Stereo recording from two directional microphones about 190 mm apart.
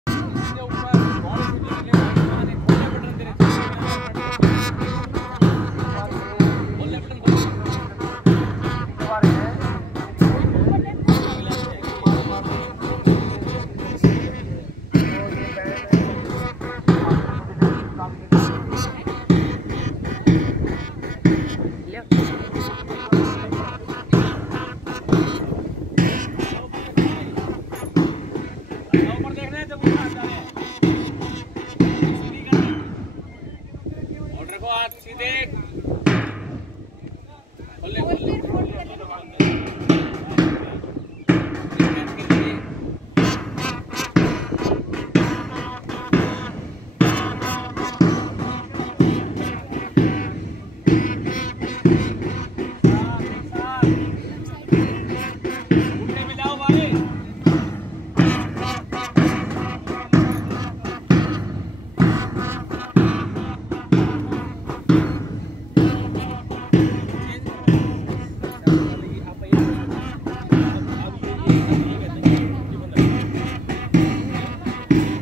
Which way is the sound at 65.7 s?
25° left (ahead or behind).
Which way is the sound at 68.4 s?
20° left (ahead or behind).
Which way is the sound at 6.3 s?
25° right (ahead or behind).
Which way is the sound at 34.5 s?
50° right (ahead or behind).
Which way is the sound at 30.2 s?
30° left (ahead or behind).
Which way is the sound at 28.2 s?
45° left (ahead or behind).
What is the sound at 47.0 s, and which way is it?
Music, 10° left (ahead or behind).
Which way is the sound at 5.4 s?
10° right (ahead or behind).